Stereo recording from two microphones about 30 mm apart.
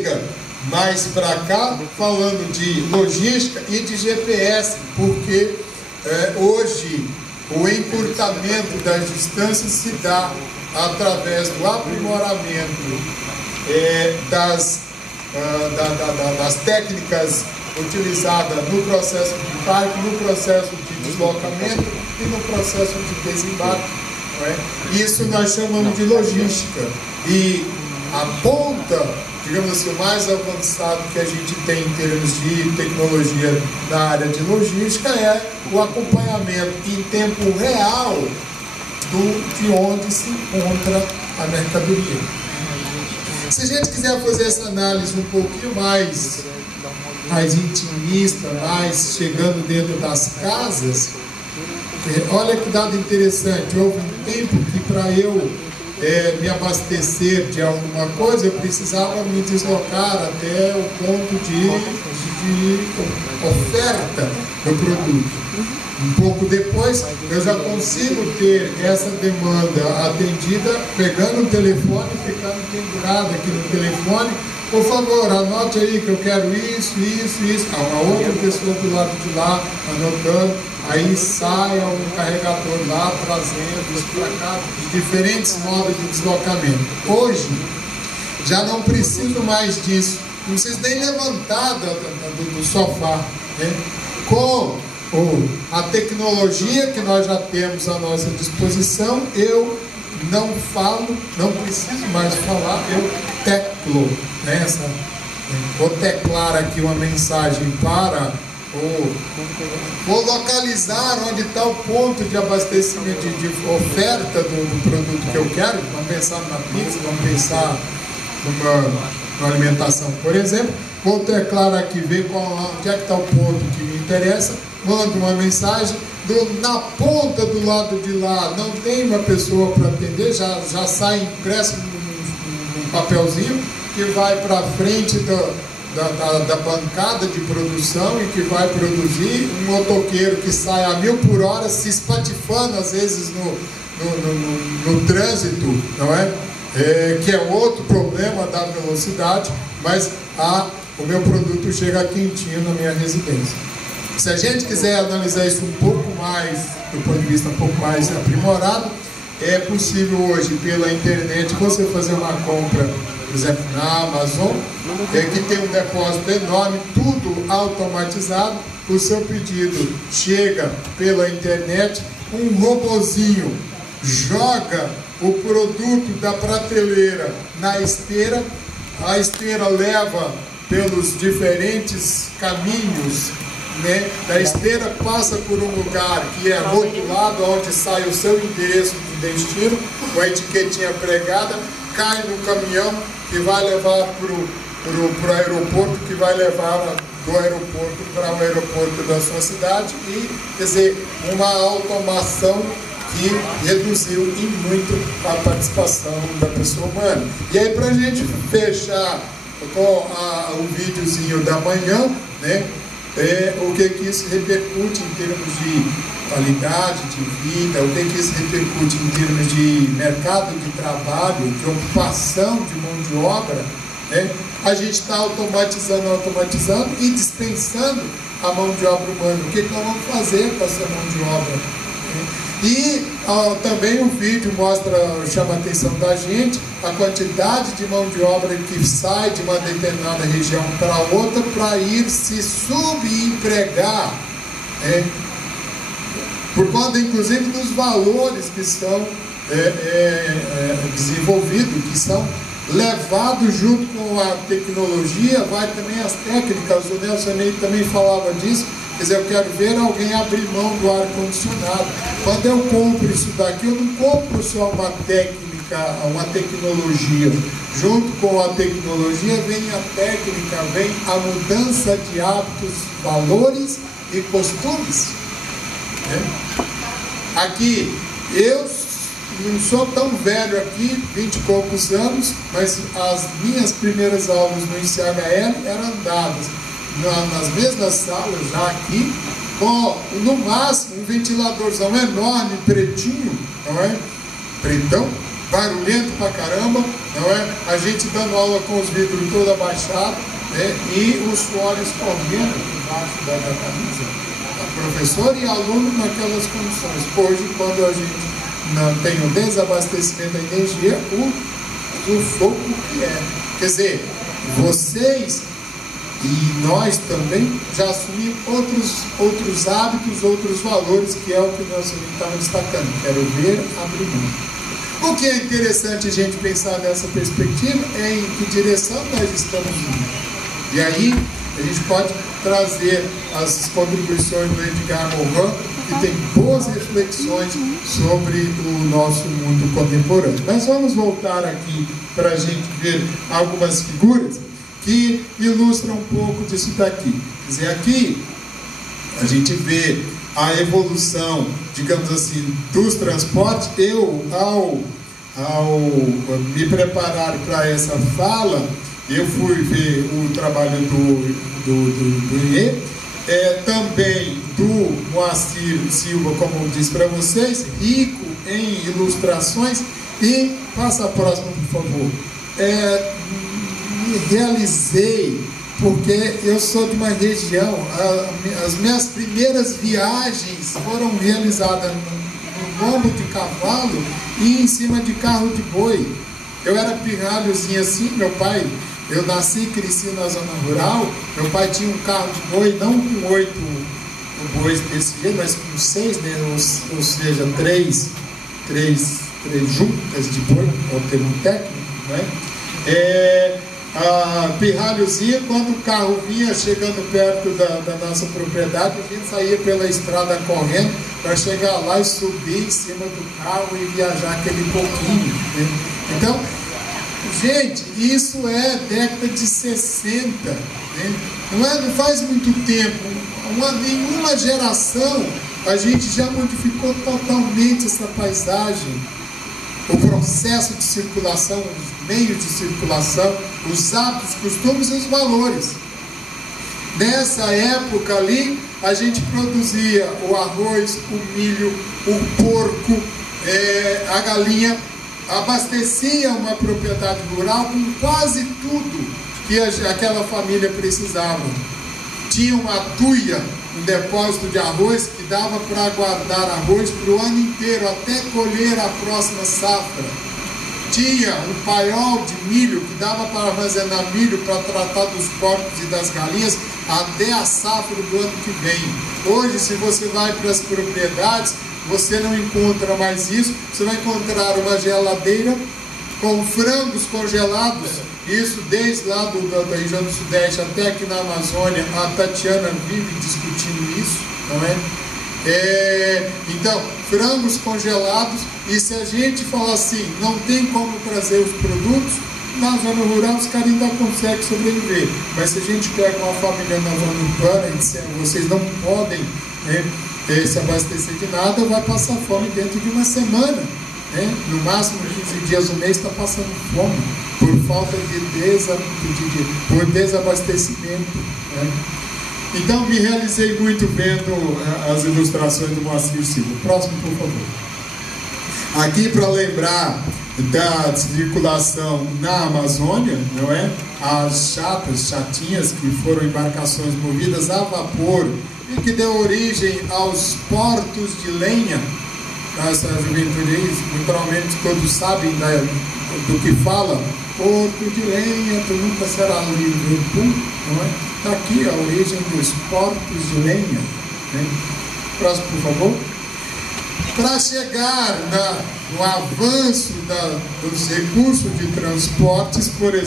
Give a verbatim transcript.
mais para cá, falando de logística e de G P S, porque é, hoje o encurtamento das distâncias se dá através do aprimoramento é, das, uh, da, da, da, das técnicas utilizadas no processo de embarque, no processo de deslocamento e no processo de desembarque. Não é? Isso nós chamamos de logística. E a ponta, digamos assim, o mais avançado que a gente tem em termos de tecnologia na área de logística é o acompanhamento em tempo real do, de onde se encontra a mercadoria. Se a gente quiser fazer essa análise um pouquinho mais, mais intimista, mais chegando dentro das casas, olha que dado interessante. Houve um tempo que para eu é, me abastecer de alguma coisa, eu precisava me deslocar até o ponto de, de oferta do produto. Um pouco depois, eu já consigo ter essa demanda atendida, pegando o telefone, ficando pendurado aqui no telefone. Por favor, anote aí que eu quero isso, isso, isso. Ah, uma outra pessoa do lado de lá, anotando. Aí sai um carregador lá, trazendo isso para cá, diferentes modos de deslocamento. Hoje, já não preciso mais disso. Não preciso nem levantar do, do, do sofá. Né? Com ou a tecnologia que nós já temos à nossa disposição, eu não falo, não preciso mais falar, eu teclo, né? Essa, vou teclar aqui uma mensagem para, ou vou localizar onde está o ponto de abastecimento, de, de oferta do, do produto que eu quero. Vamos pensar numa pizza, vamos pensar numa, numa alimentação, por exemplo. Vou teclar aqui, ver qual, onde é que está o ponto que me interessa, mando uma mensagem, do, na ponta do lado de lá não tem uma pessoa para atender, já, já sai impresso num, num papelzinho que vai para a frente do, da, da, da bancada de produção e que vai produzir um motoqueiro que sai a mil por hora, se espatifando às vezes no, no, no, no, no trânsito, não é? É, que é outro problema da velocidade, mas a o meu produto chega quentinho na minha residência. Se a gente quiser analisar isso um pouco mais, do ponto de vista um pouco mais aprimorado, é possível hoje, pela internet, você fazer uma compra, por exemplo, na Amazon, é, que tem um depósito enorme, tudo automatizado, o seu pedido chega pela internet, um robozinho joga o produto da prateleira na esteira, a esteira leva pelos diferentes caminhos, né, da esteira, passa por um lugar que é rotulado, onde sai o seu endereço de destino, com a etiquetinha pregada, cai no caminhão que vai levar para o aeroporto, que vai levar do aeroporto para o aeroporto da sua cidade, e, quer dizer, uma automação que reduziu em muito a participação da pessoa humana. E aí, para a gente fechar com a, o videozinho da manhã, né, é, o que que isso repercute em termos de qualidade de vida, o que que isso repercute em termos de mercado de trabalho, de ocupação de mão de obra, né? A gente está automatizando, automatizando e dispensando a mão de obra humana. O que que nós vamos fazer com essa mão de obra? Né? E ó, também o vídeo mostra, chama a atenção da gente, a quantidade de mão de obra que sai de uma determinada região para outra para ir se subempregar, né? Por conta inclusive dos valores que são é, é, é, desenvolvidos, que são levados junto com a tecnologia, vai também as técnicas. O Nelson Ney também falava disso. Quer dizer, eu quero ver alguém abrir mão do ar-condicionado. Quando eu compro isso daqui, eu não compro só uma técnica, uma tecnologia. Junto com a tecnologia vem a técnica, vem a mudança de hábitos, valores e costumes. É. Aqui, eu não sou tão velho aqui, vinte e poucos anos, mas as minhas primeiras aulas no I C H L eram dadas nas mesmas salas, já aqui, com no máximo um ventiladorzão enorme, pretinho, não é? Pretão, barulhento pra caramba, não é? A gente dando aula com os vidros todos abaixados, né? E o suor escorrendo embaixo da, da camisa. A professora e aluno naquelas condições. Hoje, quando a gente não tem o desabastecimento da energia, o sufoco que é. Quer dizer, vocês e nós também já assumimos outros, outros hábitos, outros valores, que é o que nós estamos destacando. Quero ver, abrir mão. O que é interessante a gente pensar nessa perspectiva é em que direção nós estamos indo. E aí a gente pode trazer as contribuições do Edgar Morin, que tem boas reflexões sobre o nosso mundo contemporâneo. Mas vamos voltar aqui para a gente ver algumas figuras que ilustram um pouco disso daqui. Quer dizer, aqui a gente vê a evolução, digamos assim, dos transportes. Eu, ao, ao me preparar para essa fala, eu fui ver o trabalho do, do, do, do I E, é, também do Moacir Silva, como eu disse para vocês, rico em ilustrações. E passa a próxima, por favor. É, me realizei, porque eu sou de uma região, a, as minhas primeiras viagens foram realizadas no, no lombo de cavalo e em cima de carro de boi. Eu era pirralhozinho assim, meu pai, eu nasci e cresci na zona rural, meu pai tinha um carro de boi, não com oito bois desse jeito, mas com seis, né? ou, ou seja, três, três, três juntas de boi, é o termo técnico, né? É, a pirralhozinha, quando o carro vinha chegando perto da, da nossa propriedade, a gente saía pela estrada correndo para chegar lá e subir em cima do carro e viajar aquele pouquinho, né? Então, gente, isso é década de sessenta, né? Não, é, não faz muito tempo, uma, nenhuma geração a gente já modificou totalmente essa paisagem, o processo de circulação, os meios de circulação, os hábitos, costumes e os valores. Nessa época ali, a gente produzia o arroz, o milho, o porco, é, a galinha, abastecia uma propriedade rural com quase tudo que a, aquela família precisava. Tinha uma tuia, um depósito de arroz que dava para guardar arroz para o ano inteiro, até colher a próxima safra. Tinha um paiol de milho que dava para armazenar milho para tratar dos porcos e das galinhas até a safra do ano que vem. Hoje, se você vai para as propriedades, você não encontra mais isso. Você vai encontrar uma geladeira com frangos congelados, isso desde lá do, da, da região do Sudeste até aqui na Amazônia. A Tatiana vive discutindo isso, não é? É, então, frangos congelados. E se a gente falar assim, não tem como trazer os produtos, na zona rural os caras ainda conseguem sobreviver. Mas se a gente pega uma família na zona urbana e disser, vocês não podem, né, se abastecer de nada, vai passar fome dentro de uma semana, né? No máximo quinze dias no mês está passando fome por falta de, desa, de, de por desabastecimento, né? Então me realizei muito vendo as ilustrações do Moacir Silva. Próximo, por favor. Aqui para lembrar da circulação na Amazônia, não é? As chatas, chatinhas, que foram embarcações movidas a vapor e que deu origem aos portos de lenha. Essa juventude aí, naturalmente todos sabem, né, do que fala. Porto de lenha, tu nunca será livre, não é? Está aqui a origem dos portos de lenha, né? Próximo, por favor. Para chegar na, no avanço da, dos recursos de transportes, por exemplo,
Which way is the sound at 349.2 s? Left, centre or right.
Centre.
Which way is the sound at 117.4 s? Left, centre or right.
Centre.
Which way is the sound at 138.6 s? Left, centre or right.
Centre.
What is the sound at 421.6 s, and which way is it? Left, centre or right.
Speech, centre.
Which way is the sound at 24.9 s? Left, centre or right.
Centre.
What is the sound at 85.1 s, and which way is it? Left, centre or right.
A man's voice, centre.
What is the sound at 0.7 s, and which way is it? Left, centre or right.
A man's voice, centre.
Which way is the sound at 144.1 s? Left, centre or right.
Right.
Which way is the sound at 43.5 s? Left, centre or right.
Centre.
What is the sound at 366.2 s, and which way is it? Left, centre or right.
Mantra, centre.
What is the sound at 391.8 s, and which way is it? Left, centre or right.
A man's voice, centre.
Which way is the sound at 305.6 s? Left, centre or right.
Centre.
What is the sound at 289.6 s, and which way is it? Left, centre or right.
A child's voice, centre.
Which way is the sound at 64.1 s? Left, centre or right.
Right.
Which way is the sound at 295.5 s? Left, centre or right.
Centre.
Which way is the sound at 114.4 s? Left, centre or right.
Centre.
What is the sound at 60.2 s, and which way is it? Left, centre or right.
Speech, centre.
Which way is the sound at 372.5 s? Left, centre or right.
Centre.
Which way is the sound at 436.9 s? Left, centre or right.
Centre.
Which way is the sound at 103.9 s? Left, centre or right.
Centre.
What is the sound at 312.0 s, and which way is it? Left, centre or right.
Speech, centre.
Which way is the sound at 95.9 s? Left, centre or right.
Centre.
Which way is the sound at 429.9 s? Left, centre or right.
Centre.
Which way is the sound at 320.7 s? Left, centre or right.
Centre.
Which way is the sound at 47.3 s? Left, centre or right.
Centre.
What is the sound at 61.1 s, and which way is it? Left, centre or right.
Speech, right.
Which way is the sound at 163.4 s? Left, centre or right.
Centre.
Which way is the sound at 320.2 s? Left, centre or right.
Centre.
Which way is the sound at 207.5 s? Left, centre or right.
Centre.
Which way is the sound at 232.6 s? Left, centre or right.
Centre.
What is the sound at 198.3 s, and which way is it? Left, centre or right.
A man's voice, centre.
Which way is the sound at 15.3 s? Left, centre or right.
Centre.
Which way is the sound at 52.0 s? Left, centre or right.
Centre.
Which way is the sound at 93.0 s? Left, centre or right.
Centre.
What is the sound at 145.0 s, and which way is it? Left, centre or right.
A man's voice, centre.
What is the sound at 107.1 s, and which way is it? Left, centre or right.
A man's voice, centre.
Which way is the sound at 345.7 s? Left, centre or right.
Centre.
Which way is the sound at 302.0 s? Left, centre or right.
Centre.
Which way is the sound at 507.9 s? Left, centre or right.
Centre.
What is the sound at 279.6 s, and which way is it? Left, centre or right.
Speech, centre.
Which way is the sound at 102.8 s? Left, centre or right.
Right.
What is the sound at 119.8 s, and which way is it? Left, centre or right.
A man's voice, centre.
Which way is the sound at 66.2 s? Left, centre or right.
Centre.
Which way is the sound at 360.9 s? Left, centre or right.
Centre.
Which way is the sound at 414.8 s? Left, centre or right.
Centre.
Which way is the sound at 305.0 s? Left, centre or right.
Centre.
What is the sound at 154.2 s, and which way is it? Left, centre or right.
Speech, centre.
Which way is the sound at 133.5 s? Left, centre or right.
Centre.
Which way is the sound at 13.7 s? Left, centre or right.
Centre.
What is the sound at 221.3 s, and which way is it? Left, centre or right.
Speech, centre.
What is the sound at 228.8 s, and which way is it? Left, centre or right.
A man's voice, centre.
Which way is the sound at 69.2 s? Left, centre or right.
Centre.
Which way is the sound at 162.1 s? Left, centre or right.
Centre.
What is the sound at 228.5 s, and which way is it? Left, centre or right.
Speech, right.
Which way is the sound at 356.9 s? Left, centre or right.
Centre.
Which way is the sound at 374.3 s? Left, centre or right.
Centre.